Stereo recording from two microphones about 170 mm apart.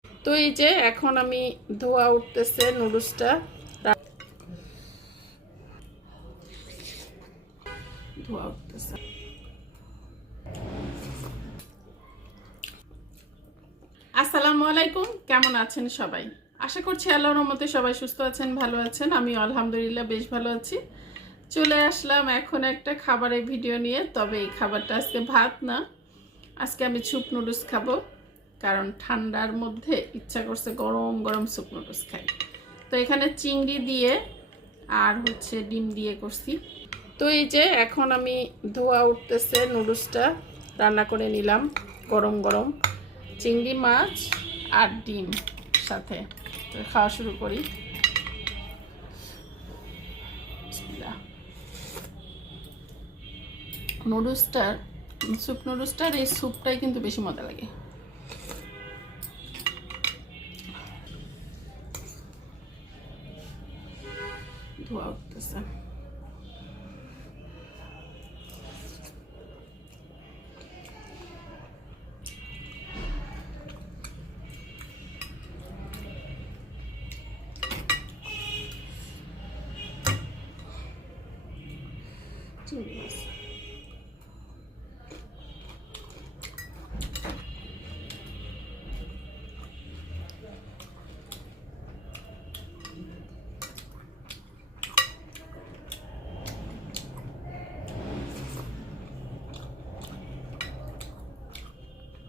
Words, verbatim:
তো এই যে এখন আমি ধোয়া উঠতেছে নুডলসটা, ধোয়া উঠতেছে। আসসালামু আলাইকুম, কেমন আছেন সবাই? আশা করছি আল্লাহর রহমতে সবাই সুস্থ আছেন, ভালো আছেন। আমি আলহামদুলিল্লাহ বেশ ভালো আছি। চলে আসলাম এখন একটা খাবারের ভিডিও নিয়ে। তবে এই খাবারটা আজকে ভাত না, আজকে আমি স্যুপ নুডলস খাবো, কারণ ঠান্ডার মধ্যে ইচ্ছা করছে গরম গরম স্যুপ নুডলস খাই। তো এখানে চিংড়ি দিয়ে আর হচ্ছে ডিম দিয়ে করছি। তো এই যে এখন আমি ধোয়া উঠতেছে নুডলসটা রান্না করে নিলাম গরম গরম, চিংড়ি মাছ আর ডিম সাথে। তো খাওয়া শুরু করি। নুডলসটার স্যুপ নুডলসটার এই স্যুপটাই কিন্তু বেশি মজা লাগে। ধোয়া উঠতেছে। চিংড়ি মাছ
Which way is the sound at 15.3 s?
10° left (ahead or behind).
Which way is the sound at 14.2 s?
15° left (ahead or behind).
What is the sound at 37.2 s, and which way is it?
A woman's voice, 60° left (ahead or behind).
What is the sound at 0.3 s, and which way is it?
A woman's voice, 55° left (ahead or behind).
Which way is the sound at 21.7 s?
15° left (ahead or behind).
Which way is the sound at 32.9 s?
15° left (ahead or behind).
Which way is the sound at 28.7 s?
15° left (ahead or behind).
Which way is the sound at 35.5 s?
15° left (ahead or behind).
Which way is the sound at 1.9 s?
50° left (ahead or behind).